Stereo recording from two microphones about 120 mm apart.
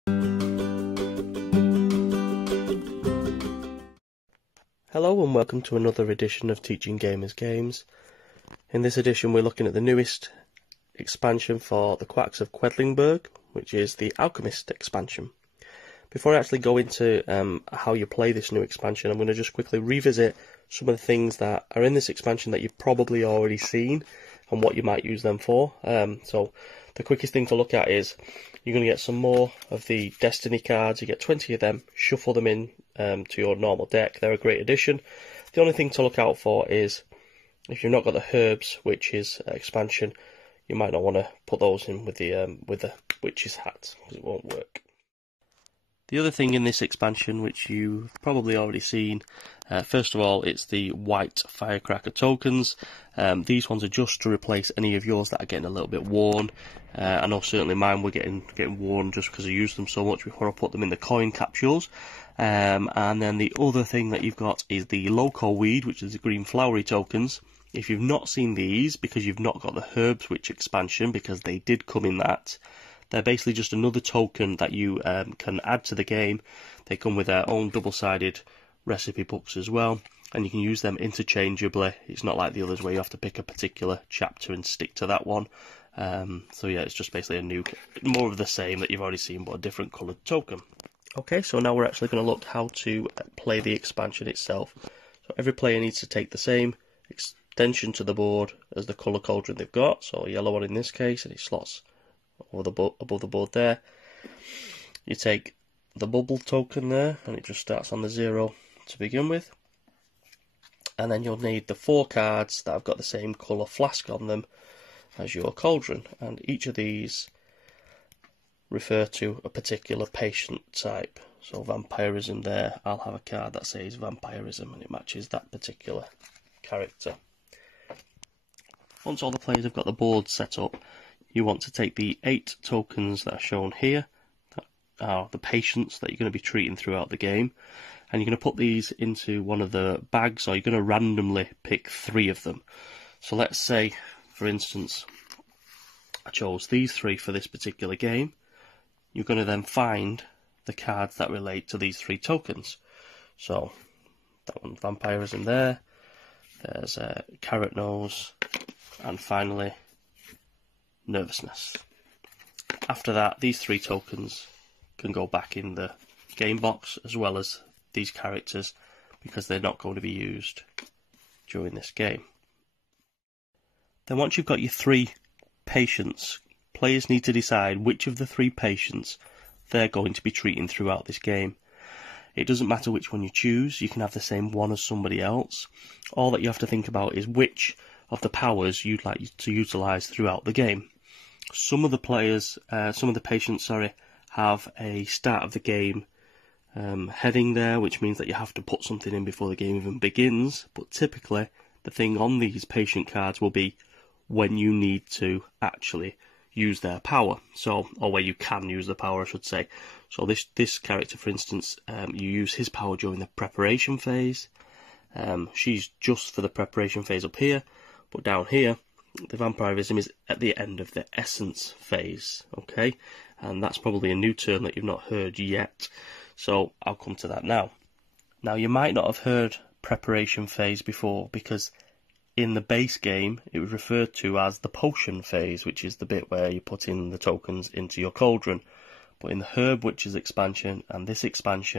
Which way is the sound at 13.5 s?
35° left (ahead or behind).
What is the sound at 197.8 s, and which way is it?
Speech, centre (ahead or behind).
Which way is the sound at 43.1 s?
25° right (ahead or behind).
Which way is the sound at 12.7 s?
5° left (ahead or behind).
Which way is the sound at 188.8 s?
15° left (ahead or behind).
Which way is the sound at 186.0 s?
10° left (ahead or behind).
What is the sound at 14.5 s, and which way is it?
Speech, centre (ahead or behind).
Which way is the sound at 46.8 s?
20° left (ahead or behind).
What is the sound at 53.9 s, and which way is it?
Speech, 25° left (ahead or behind).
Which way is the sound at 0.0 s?
Centre (ahead or behind).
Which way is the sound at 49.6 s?
5° left (ahead or behind).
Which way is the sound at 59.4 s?
Centre (ahead or behind).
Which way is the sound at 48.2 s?
35° left (ahead or behind).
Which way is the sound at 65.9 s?
5° left (ahead or behind).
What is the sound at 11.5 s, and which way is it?
Speech, 30° left (ahead or behind).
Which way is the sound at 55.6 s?
10° left (ahead or behind).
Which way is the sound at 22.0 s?
5° left (ahead or behind).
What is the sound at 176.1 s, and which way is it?
Speech, centre (ahead or behind).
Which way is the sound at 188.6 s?
Centre (ahead or behind).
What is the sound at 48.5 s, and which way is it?
Speech, 25° left (ahead or behind).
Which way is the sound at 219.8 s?
Centre (ahead or behind).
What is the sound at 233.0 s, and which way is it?
Speech, 15° left (ahead or behind).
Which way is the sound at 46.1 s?
Centre (ahead or behind).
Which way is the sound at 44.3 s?
30° right (ahead or behind).